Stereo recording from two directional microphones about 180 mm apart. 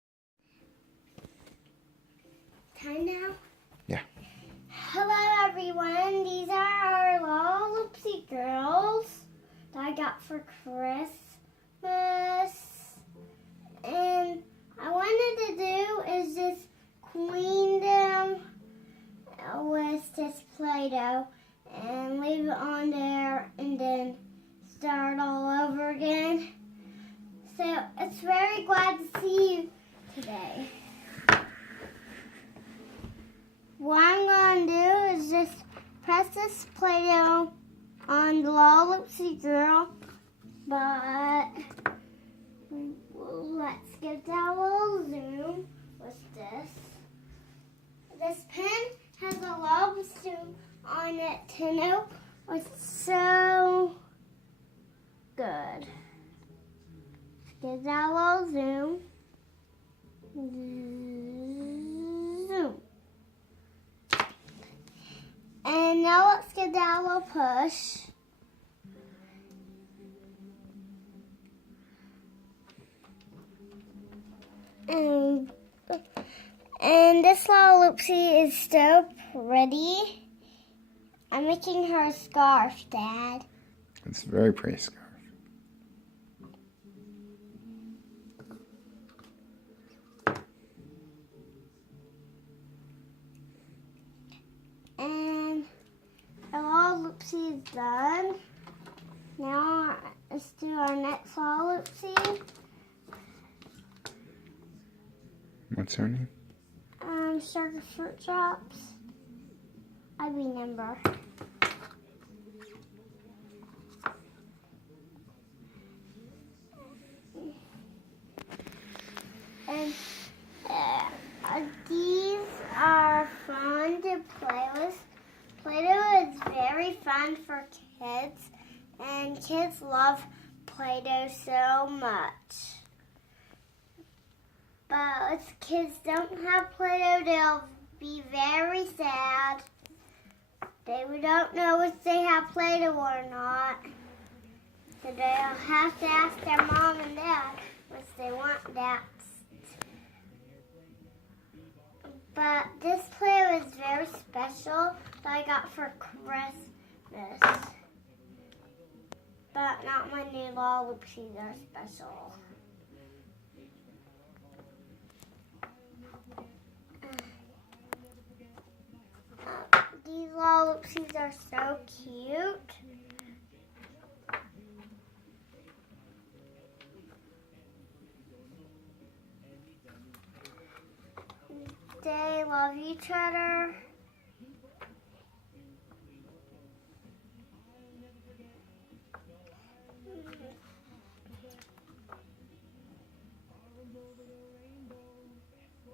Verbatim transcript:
Time now? Yeah. Hello everyone, these are our Lollipsy girls that I got for Christmas. And I wanted to do is just clean them with this Play-Doh and leave it on there and then start all over again. So it's very glad to see you today. What I'm going to do is just press this Play-Doh on the Lollipsy girl, but let's give that a little zoom with this. This pen has a lot of zoom on it to know it's so good. Give that a little zoom. Zoom. And now let's give that a little push. And, and this Lollipsy is so pretty. I'm making her a scarf, Dad. It's a very pretty scarf. And our Lollipsy is done. Now let's do our next Lollipsy. What's her name? Um, Sugar Fruit Drops. I remember. And uh, these are fun to play with. Play-Doh is very fun for kids, and kids love Play-Doh so much. But if kids don't have Play-Doh, they'll be very sad. They don't know if they have Play-Doh or not. So they'll have to ask their mom and dad if they want that. But this Play-Doh is very special that I got for Christmas. But not my new Lollipsies are special. These Lollipsies are so cute. They love each other.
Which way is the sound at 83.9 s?
10° left (ahead or behind).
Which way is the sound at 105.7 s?
5° left (ahead or behind).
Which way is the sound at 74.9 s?
45° left (ahead or behind).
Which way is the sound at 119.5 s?
5° left (ahead or behind).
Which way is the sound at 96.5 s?
15° left (ahead or behind).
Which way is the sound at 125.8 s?
Centre (ahead or behind).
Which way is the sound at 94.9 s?
30° left (ahead or behind).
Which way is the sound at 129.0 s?
15° left (ahead or behind).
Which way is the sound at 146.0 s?
10° left (ahead or behind).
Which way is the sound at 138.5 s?
Centre (ahead or behind).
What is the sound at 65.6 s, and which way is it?
Child singing, 20° left (ahead or behind).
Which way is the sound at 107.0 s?
25° left (ahead or behind).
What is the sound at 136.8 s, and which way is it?
Child singing, centre (ahead or behind).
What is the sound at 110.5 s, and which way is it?
A child's voice, 20° left (ahead or behind).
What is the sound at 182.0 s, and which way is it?
Child singing, 15° left (ahead or behind).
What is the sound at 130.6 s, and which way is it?
Speech, 15° left (ahead or behind).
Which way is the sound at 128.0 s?
15° left (ahead or behind).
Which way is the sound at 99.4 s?
25° left (ahead or behind).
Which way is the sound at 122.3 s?
5° left (ahead or behind).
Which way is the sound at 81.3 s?
35° left (ahead or behind).